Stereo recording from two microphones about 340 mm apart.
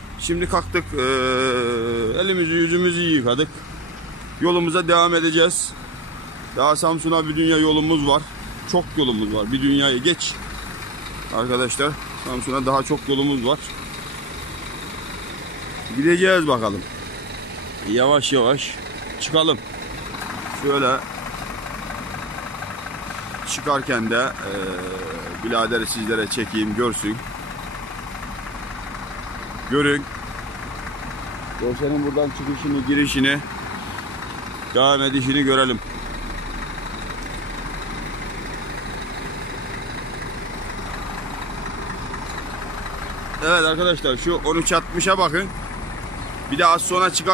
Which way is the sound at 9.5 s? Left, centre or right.
Centre.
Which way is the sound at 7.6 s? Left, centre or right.
Right.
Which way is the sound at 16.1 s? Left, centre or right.
Centre.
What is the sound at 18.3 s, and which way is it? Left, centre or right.
Speech, right.